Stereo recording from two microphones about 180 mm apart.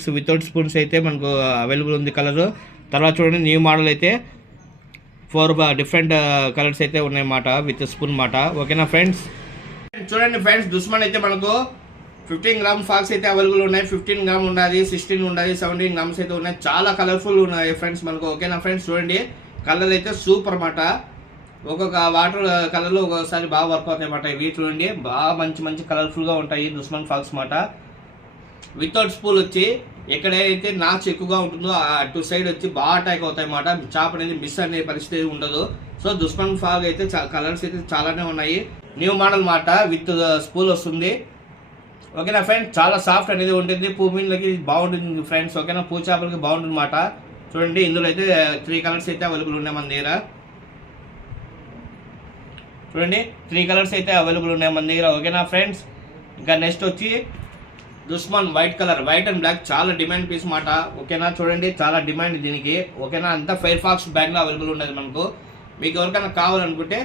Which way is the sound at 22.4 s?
20° left (ahead or behind).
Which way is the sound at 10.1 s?
15° left (ahead or behind).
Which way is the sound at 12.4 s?
15° left (ahead or behind).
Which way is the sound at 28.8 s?
20° left (ahead or behind).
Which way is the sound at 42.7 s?
20° left (ahead or behind).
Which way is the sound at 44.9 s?
20° left (ahead or behind).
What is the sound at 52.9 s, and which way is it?
A man's voice, 20° left (ahead or behind).